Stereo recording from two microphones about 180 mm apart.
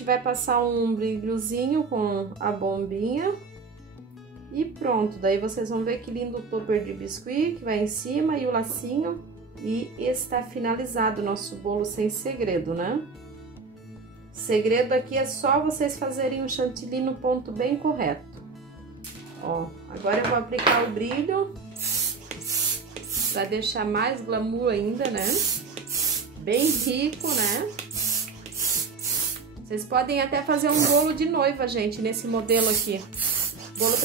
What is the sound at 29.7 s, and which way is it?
A woman's voice, 65° right (ahead or behind).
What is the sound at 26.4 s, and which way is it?
A woman's voice, 65° right (ahead or behind).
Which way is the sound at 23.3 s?
65° right (ahead or behind).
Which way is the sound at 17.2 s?
45° right (ahead or behind).